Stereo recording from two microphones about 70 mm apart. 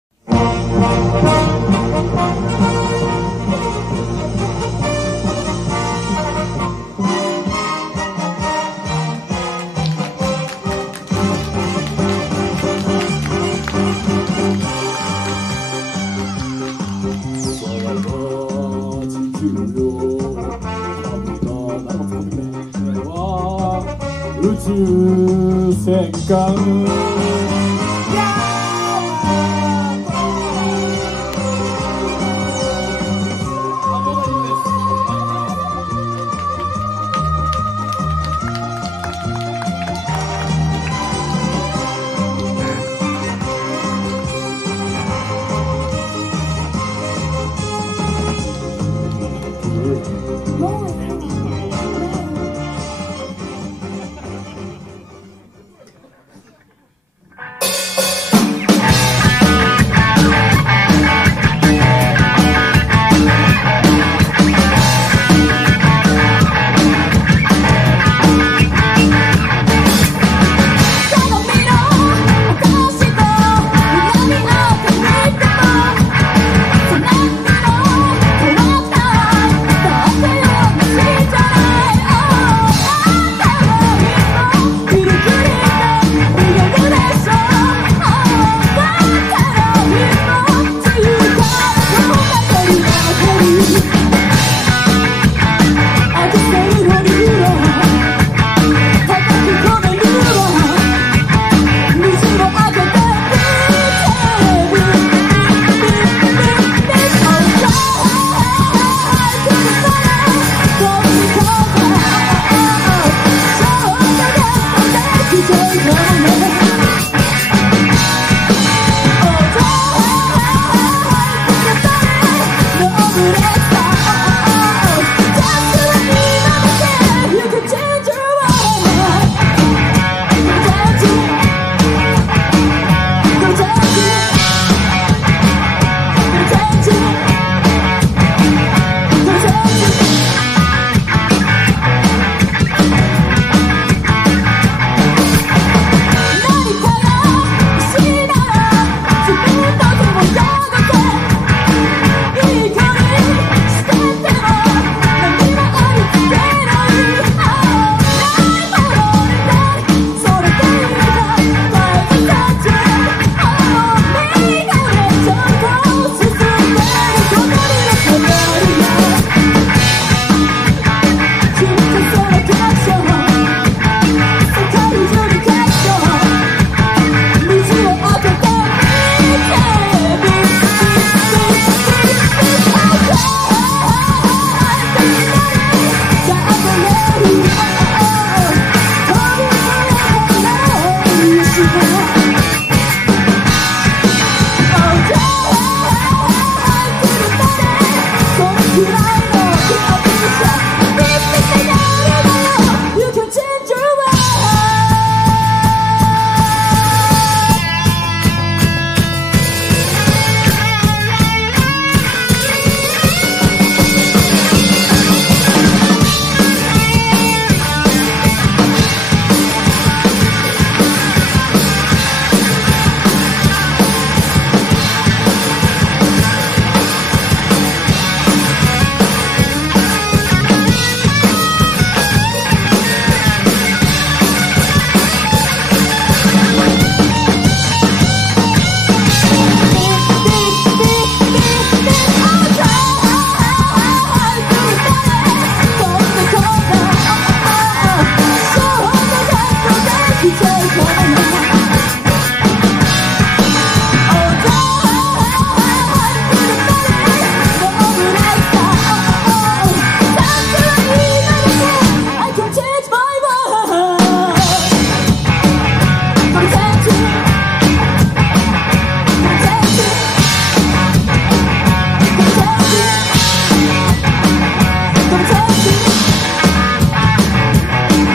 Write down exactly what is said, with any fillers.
宇宙戦艦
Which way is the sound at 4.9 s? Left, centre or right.
Right.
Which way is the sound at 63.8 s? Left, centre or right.
Right.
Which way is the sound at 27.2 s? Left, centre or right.
Right.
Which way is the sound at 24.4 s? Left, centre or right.
Centre.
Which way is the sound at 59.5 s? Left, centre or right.
Right.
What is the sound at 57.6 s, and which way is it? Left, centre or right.
Music, centre.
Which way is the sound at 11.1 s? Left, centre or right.
Right.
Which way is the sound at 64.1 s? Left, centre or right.
Right.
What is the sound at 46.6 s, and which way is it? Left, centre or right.
Music, right.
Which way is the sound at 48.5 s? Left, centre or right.
Centre.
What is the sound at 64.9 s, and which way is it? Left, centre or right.
Music, right.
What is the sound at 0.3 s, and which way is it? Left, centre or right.
Music, right.